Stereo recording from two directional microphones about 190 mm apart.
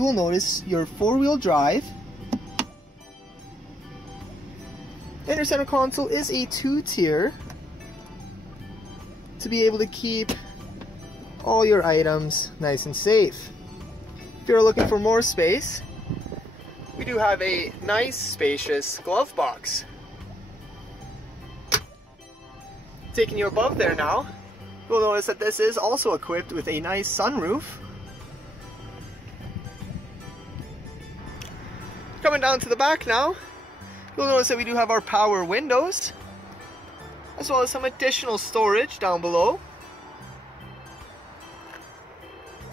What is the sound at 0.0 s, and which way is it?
Speech, 15° left (ahead or behind).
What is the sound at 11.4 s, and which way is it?
Speech, 20° left (ahead or behind).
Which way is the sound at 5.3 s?
5° right (ahead or behind).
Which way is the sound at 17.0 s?
5° left (ahead or behind).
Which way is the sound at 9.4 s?
30° left (ahead or behind).